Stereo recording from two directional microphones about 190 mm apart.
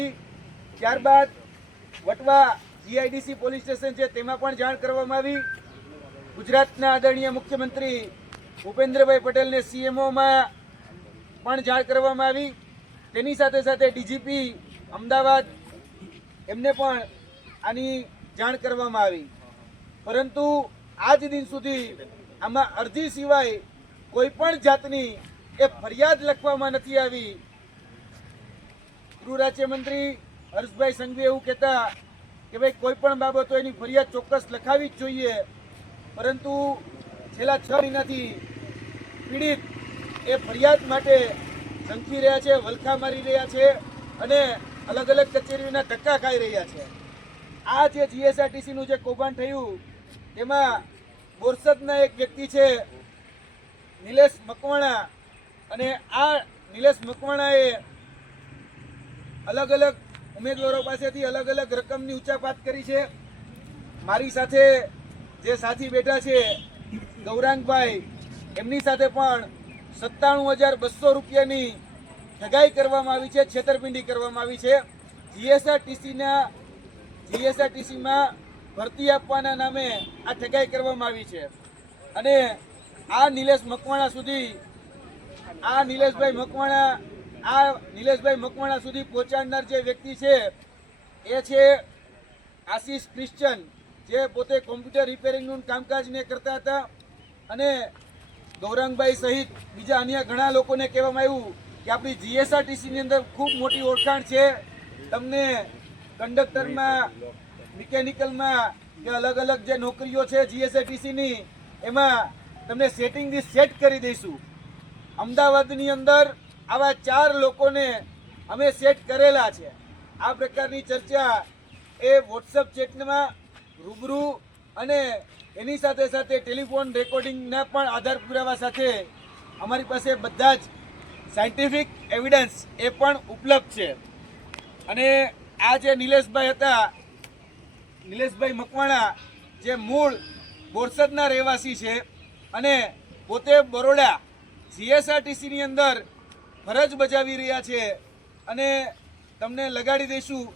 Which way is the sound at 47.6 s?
Centre (ahead or behind).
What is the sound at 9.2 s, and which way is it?
Speech, 20° right (ahead or behind).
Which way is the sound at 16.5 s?
20° right (ahead or behind).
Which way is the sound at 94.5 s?
25° right (ahead or behind).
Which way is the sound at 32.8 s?
5° right (ahead or behind).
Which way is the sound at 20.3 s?
5° right (ahead or behind).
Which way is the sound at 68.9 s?
20° right (ahead or behind).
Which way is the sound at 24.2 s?
20° right (ahead or behind).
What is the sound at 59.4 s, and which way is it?
A man's voice, 10° right (ahead or behind).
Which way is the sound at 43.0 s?
Centre (ahead or behind).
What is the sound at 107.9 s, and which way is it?
A man's voice, 20° right (ahead or behind).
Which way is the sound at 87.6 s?
5° right (ahead or behind).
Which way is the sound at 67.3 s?
10° right (ahead or behind).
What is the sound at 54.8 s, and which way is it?
A man's voice, 5° right (ahead or behind).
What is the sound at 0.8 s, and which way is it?
Speech, 10° right (ahead or behind).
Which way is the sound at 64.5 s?
15° right (ahead or behind).